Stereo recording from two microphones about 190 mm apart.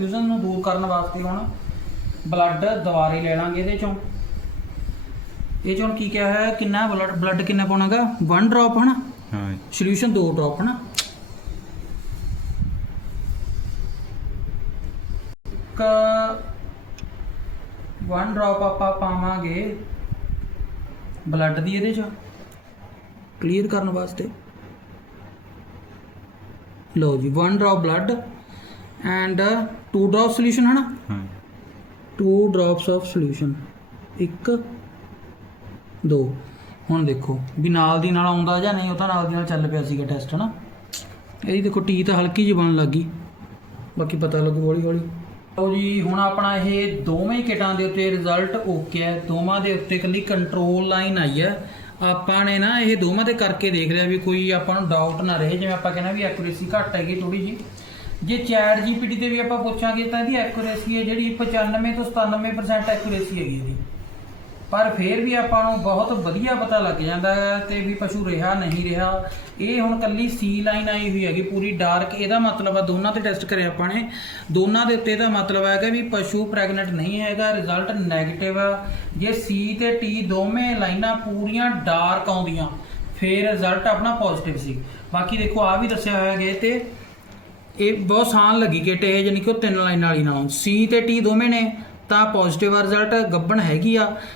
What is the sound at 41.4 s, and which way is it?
Speech, 50° left (ahead or behind).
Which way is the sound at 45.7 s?
15° left (ahead or behind).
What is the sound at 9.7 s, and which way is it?
A man's voice, 60° left (ahead or behind).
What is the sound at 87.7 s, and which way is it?
Speech, 65° left (ahead or behind).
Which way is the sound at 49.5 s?
45° left (ahead or behind).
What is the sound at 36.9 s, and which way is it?
Speech, 50° left (ahead or behind).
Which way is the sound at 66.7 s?
20° left (ahead or behind).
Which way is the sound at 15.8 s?
10° left (ahead or behind).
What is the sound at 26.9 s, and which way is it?
Speech, 55° left (ahead or behind).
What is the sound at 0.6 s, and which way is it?
Speech, 20° left (ahead or behind).